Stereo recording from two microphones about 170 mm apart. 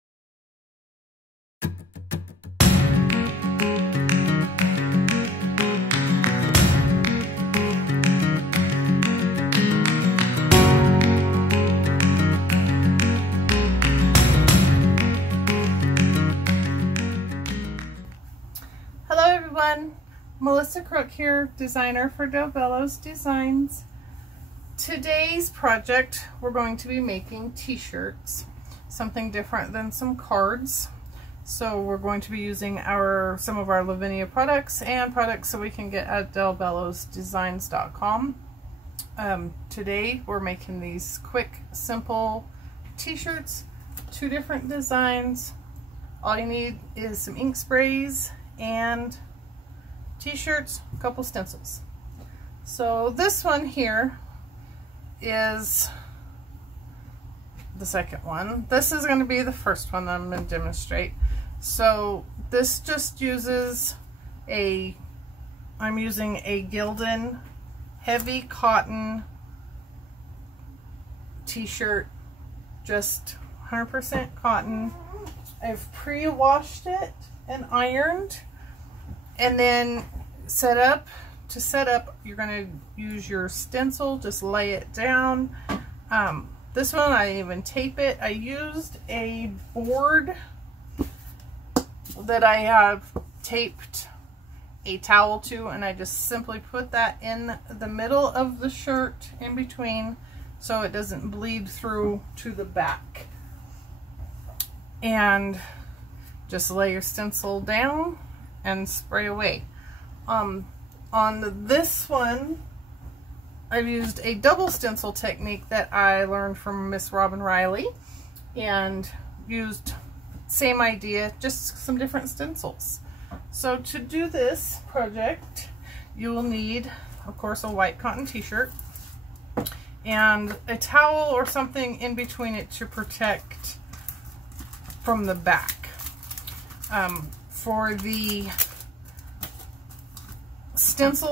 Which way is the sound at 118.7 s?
25° right (ahead or behind).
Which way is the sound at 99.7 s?
20° right (ahead or behind).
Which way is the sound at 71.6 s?
15° right (ahead or behind).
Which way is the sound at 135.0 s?
10° right (ahead or behind).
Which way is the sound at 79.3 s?
15° right (ahead or behind).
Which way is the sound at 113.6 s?
10° right (ahead or behind).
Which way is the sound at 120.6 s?
15° right (ahead or behind).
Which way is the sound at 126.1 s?
Centre (ahead or behind).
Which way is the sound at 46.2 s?
20° right (ahead or behind).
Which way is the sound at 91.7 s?
10° right (ahead or behind).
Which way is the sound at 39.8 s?
15° right (ahead or behind).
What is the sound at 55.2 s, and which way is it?
Speech, 15° right (ahead or behind).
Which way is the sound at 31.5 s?
10° right (ahead or behind).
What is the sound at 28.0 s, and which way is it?
A woman's voice, 25° right (ahead or behind).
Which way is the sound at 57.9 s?
15° right (ahead or behind).